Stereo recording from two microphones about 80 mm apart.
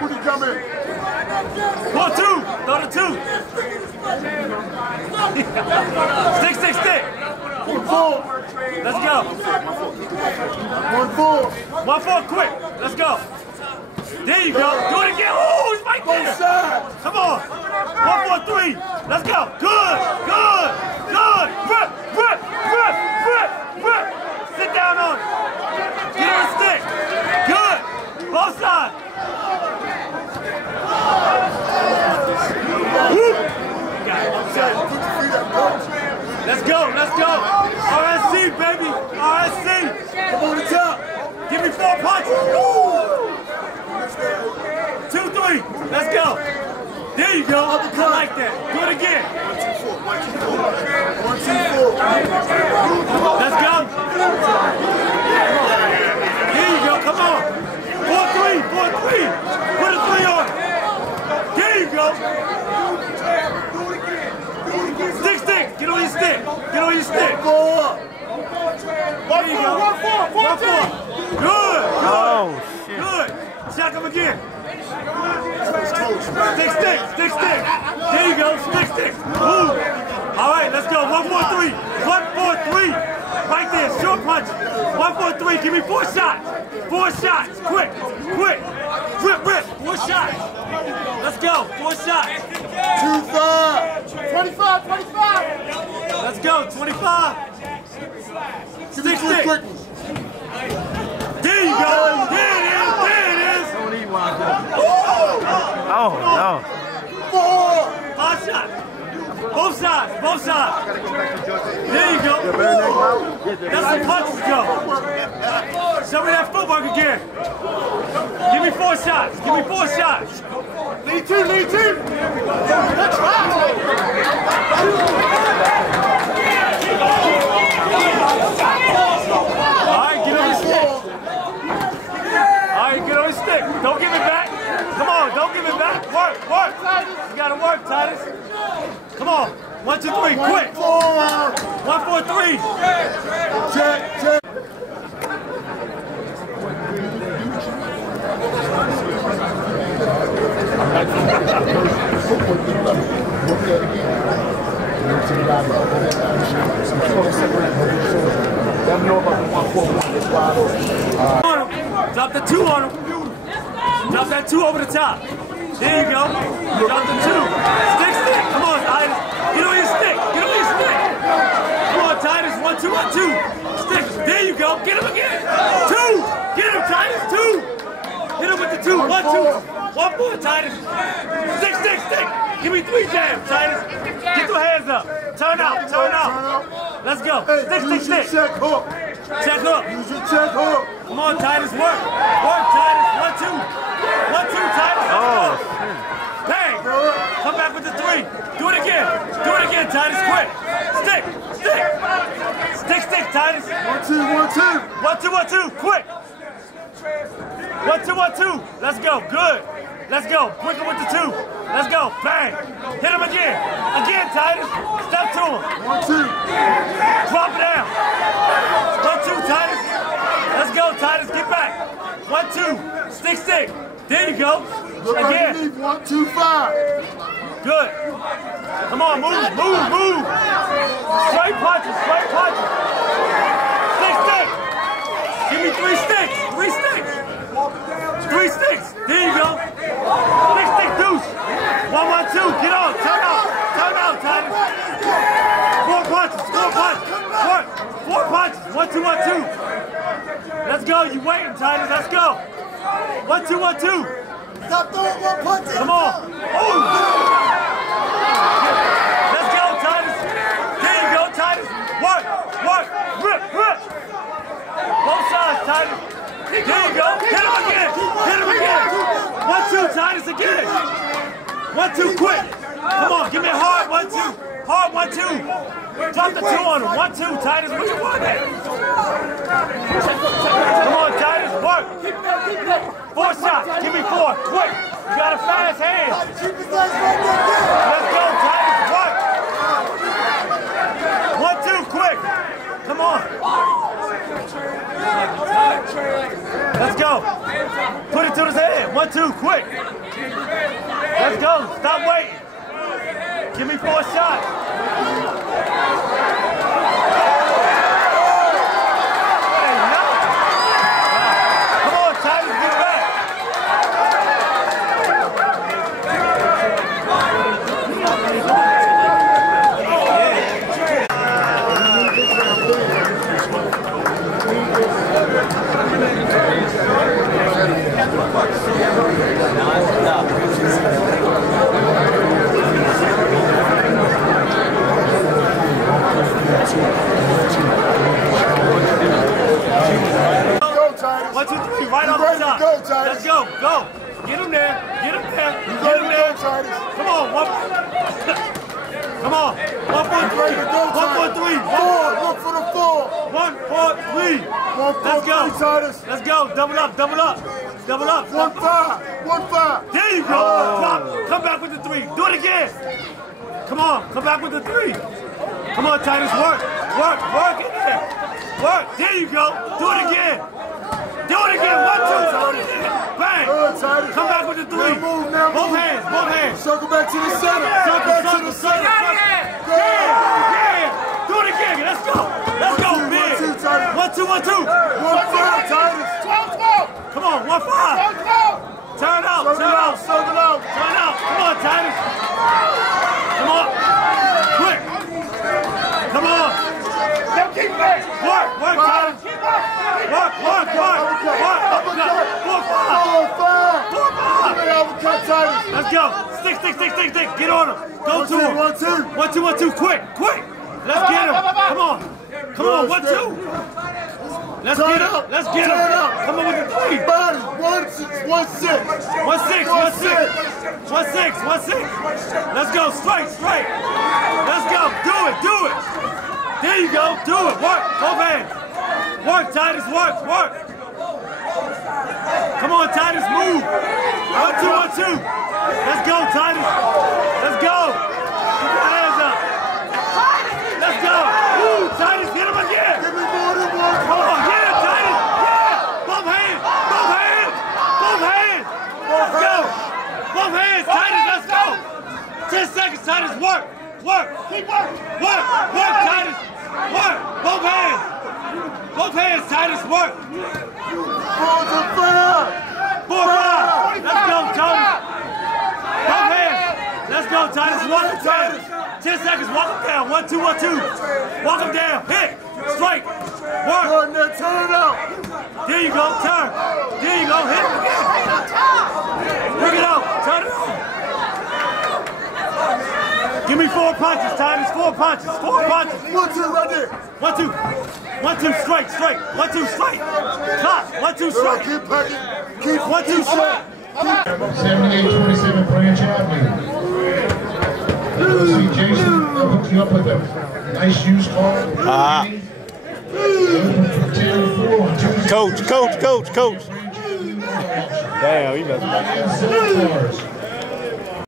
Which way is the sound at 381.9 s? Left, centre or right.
Right.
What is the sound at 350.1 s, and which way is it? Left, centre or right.
A man's voice, right.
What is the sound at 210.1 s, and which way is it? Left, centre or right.
Speech, right.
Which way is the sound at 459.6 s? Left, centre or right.
Right.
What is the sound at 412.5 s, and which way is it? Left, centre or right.
A man's voice, right.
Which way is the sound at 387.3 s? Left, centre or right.
Right.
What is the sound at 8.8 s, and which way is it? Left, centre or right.
Speech, right.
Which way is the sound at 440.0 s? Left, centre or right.
Right.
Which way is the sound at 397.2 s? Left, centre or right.
Right.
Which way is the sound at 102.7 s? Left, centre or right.
Right.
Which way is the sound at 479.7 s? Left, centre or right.
Right.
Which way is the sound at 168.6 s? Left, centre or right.
Right.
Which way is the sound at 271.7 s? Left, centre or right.
Right.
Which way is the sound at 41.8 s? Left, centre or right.
Right.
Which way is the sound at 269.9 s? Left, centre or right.
Right.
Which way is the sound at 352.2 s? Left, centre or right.
Right.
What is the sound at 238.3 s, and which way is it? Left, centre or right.
Music, right.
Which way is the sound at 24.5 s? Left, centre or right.
Right.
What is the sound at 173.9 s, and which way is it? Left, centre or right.
A man's voice, right.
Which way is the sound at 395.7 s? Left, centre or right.
Right.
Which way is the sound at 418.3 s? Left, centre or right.
Right.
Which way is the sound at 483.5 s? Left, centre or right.
Right.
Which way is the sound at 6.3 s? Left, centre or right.
Right.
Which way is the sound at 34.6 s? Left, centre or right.
Right.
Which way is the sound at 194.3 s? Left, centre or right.
Right.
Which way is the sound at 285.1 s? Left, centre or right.
Right.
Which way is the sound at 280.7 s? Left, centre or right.
Right.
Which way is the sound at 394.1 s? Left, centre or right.
Right.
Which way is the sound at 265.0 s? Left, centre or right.
Right.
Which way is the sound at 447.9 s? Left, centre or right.
Right.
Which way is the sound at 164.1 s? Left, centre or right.
Right.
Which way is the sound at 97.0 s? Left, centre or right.
Right.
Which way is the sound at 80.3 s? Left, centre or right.
Right.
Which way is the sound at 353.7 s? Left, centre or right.
Right.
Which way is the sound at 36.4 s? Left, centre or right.
Right.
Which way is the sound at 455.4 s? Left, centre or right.
Right.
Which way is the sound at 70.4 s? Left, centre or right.
Right.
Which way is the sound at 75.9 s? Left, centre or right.
Right.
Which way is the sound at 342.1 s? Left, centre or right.
Right.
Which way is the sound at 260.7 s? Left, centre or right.
Right.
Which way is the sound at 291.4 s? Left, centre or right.
Right.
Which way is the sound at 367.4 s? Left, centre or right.
Right.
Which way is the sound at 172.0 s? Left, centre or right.
Right.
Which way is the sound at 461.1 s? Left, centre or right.
Right.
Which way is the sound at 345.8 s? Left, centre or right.
Right.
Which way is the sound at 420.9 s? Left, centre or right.
Right.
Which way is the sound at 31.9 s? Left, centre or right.
Right.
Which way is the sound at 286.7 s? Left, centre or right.
Right.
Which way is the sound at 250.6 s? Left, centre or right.
Right.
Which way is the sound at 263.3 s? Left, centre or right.
Right.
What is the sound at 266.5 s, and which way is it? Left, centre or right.
Crowd, right.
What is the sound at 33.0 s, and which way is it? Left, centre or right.
Chatter, right.